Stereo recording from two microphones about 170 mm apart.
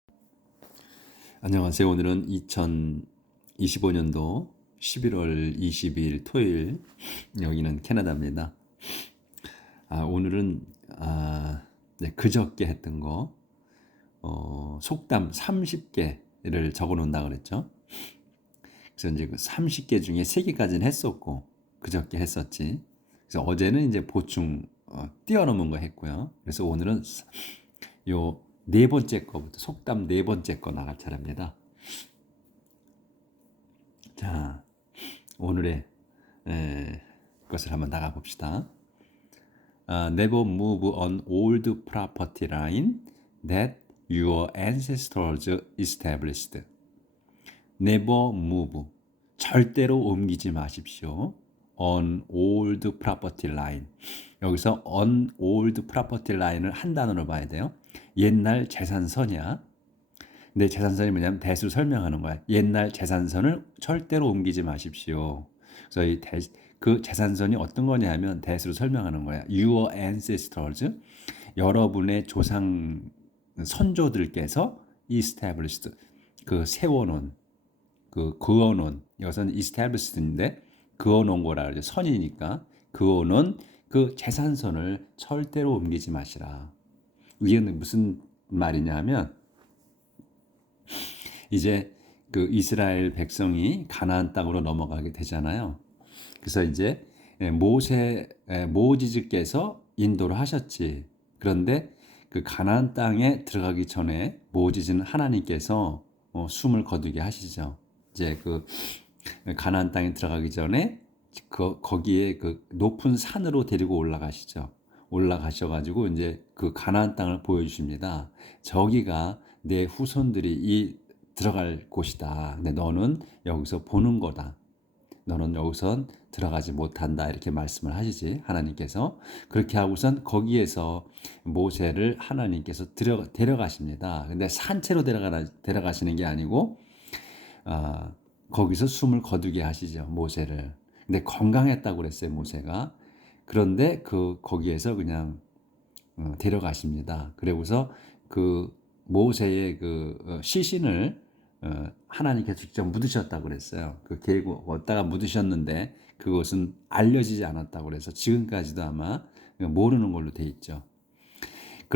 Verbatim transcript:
안녕하세요. 오늘은 이천이십오 년도 십일월 이십이일 토요일, 여기는 캐나다입니다. 아, 오늘은 아, 네, 그저께 했던 거 어, 속담 삼십 개를 적어 놓는다 그랬죠. 그래서 이제 그 삼십 개 중에 세 개까지는 했었고 그저께 했었지. 그래서 어제는 이제 보충 어, 뛰어넘은 거 했고요. 그래서 오늘은 요 네 번째 거부터, 속담 네 번째 거 나갈 차례입니다. 자, 오늘의 에, 것을 한번 나가 봅시다. uh, Never move on old property line that your ancestors established. Never move. 절대로 옮기지 마십시오. on old property line. 여기서 on old property line을 한 단어로 봐야 돼요. 옛날 재산선이야. 근데 재산선이 뭐냐면 대수로 설명하는 거야. 옛날 재산선을 절대로 옮기지 마십시오. 그래서 이 대, 그 재산선이 어떤 거냐면 대수로 설명하는 거야. Your ancestors, 여러분의 조상 선조들께서 established, 그 세워놓은, 그 그어놓은, 여기서는 established인데 그어놓은 거라 그러죠. 선이니까 그어놓은 그 재산선을 절대로 옮기지 마시라. 이게 무슨 말이냐 하면, 이제 그 이스라엘 백성이 가나안 땅으로 넘어가게 되잖아요. 그래서 이제 모세 모지즈께서 인도를 하셨지. 그런데 그 가나안 땅에 들어가기 전에 모지즈는 하나님께서 어, 숨을 거두게 하시죠. 이제 그 가나안 땅에 들어가기 전에 그 거기에 그 높은 산으로 데리고 올라가시죠. 올라가셔가지고 이제 그 가나안 땅을 보여주십니다. 저기가 내 후손들이 이 들어갈 곳이다. 근데 너는 여기서 보는 거다. 너는 여기선 들어가지 못한다. 이렇게 말씀을 하시지, 하나님께서. 그렇게 하고선 거기에서 모세를 하나님께서 들어, 데려가십니다. 근데 산채로 데려가, 데려가시는 게 아니고 어, 거기서 숨을 거두게 하시죠, 모세를. 근데 건강했다고 그랬어요, 모세가. 그런데 그 거기에서 그냥 어, 데려가십니다. 그리고서 그 모세의 그 어, 시신을 어, 하나님께서 직접 묻으셨다고 그랬어요. 그 계곡 어디다가 묻으셨는데 그것은 알려지지 않았다고 그래서 지금까지도 아마 모르는 걸로 돼 있죠.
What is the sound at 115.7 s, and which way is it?
Speech, 35° left (ahead or behind).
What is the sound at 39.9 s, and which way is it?
Speech, 40° left (ahead or behind).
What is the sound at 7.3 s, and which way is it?
Speech, 35° left (ahead or behind).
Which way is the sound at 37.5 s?
45° left (ahead or behind).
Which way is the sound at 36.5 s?
35° left (ahead or behind).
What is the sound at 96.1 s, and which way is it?
Speech, 25° left (ahead or behind).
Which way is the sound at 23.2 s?
40° left (ahead or behind).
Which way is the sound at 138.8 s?
35° left (ahead or behind).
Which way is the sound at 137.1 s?
35° left (ahead or behind).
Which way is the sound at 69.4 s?
45° left (ahead or behind).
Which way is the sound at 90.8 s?
35° left (ahead or behind).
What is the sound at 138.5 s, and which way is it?
Speech, 40° left (ahead or behind).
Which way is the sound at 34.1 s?
30° left (ahead or behind).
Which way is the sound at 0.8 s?
35° left (ahead or behind).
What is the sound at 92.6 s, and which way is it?
Speech, 40° left (ahead or behind).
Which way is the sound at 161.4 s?
35° left (ahead or behind).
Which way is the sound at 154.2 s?
20° left (ahead or behind).